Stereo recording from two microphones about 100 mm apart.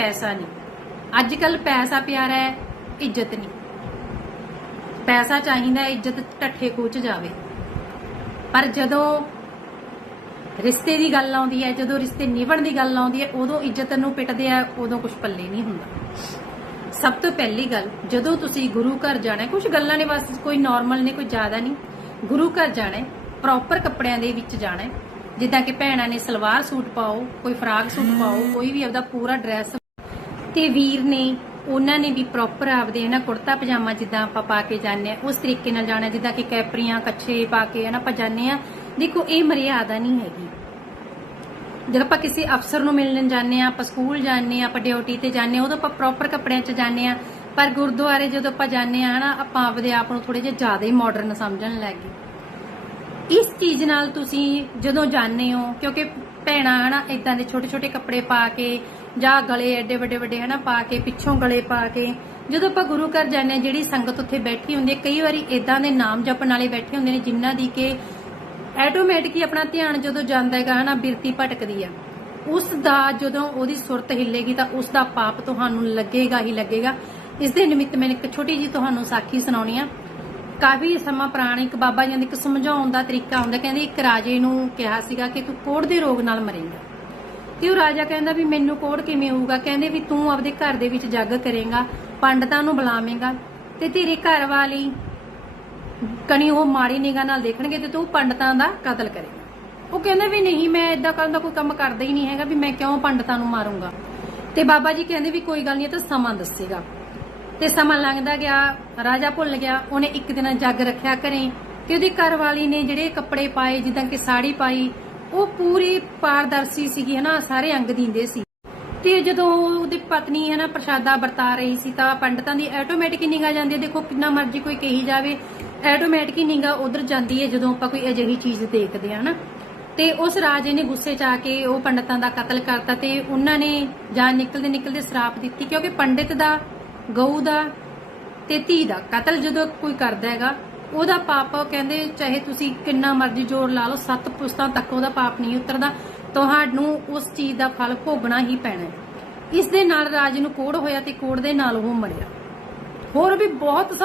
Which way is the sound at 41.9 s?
15° right (ahead or behind).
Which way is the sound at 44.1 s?
10° right (ahead or behind).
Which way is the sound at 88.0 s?
10° right (ahead or behind).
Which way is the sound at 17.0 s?
15° right (ahead or behind).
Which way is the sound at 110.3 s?
15° right (ahead or behind).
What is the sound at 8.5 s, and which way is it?
A woman's voice, 15° right (ahead or behind).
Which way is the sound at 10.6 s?
15° right (ahead or behind).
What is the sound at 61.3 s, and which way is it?
A woman's voice, 20° right (ahead or behind).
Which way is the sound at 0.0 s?
15° right (ahead or behind).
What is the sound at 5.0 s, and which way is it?
A woman's voice, 15° right (ahead or behind).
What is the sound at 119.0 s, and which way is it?
A woman's voice, 15° right (ahead or behind).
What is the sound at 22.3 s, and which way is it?
A woman's voice, 10° right (ahead or behind).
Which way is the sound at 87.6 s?
15° right (ahead or behind).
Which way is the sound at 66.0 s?
10° right (ahead or behind).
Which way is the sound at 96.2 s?
15° right (ahead or behind).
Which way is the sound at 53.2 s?
15° right (ahead or behind).